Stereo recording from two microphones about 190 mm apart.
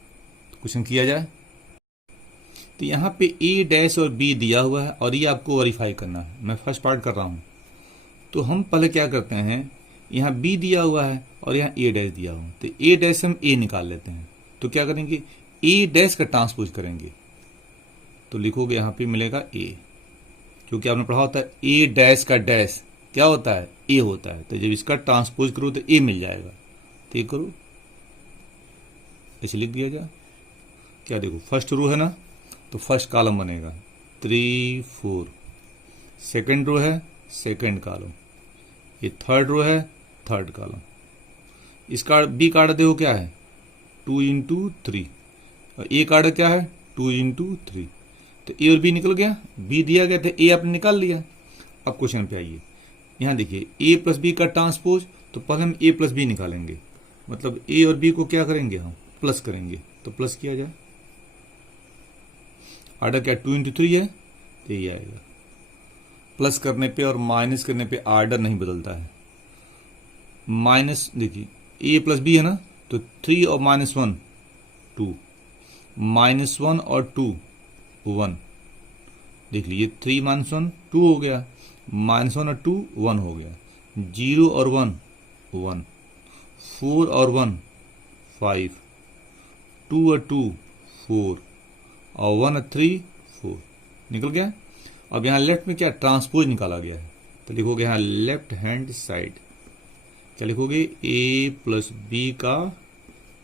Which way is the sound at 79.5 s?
35° right (ahead or behind).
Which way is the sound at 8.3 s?
40° right (ahead or behind).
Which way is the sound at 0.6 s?
25° right (ahead or behind).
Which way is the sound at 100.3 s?
40° right (ahead or behind).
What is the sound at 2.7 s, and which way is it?
Speech, 40° right (ahead or behind).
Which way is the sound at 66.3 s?
30° right (ahead or behind).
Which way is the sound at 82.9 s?
40° right (ahead or behind).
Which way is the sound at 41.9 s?
40° right (ahead or behind).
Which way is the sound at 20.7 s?
40° right (ahead or behind).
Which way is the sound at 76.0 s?
35° right (ahead or behind).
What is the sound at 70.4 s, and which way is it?
Speech, 35° right (ahead or behind).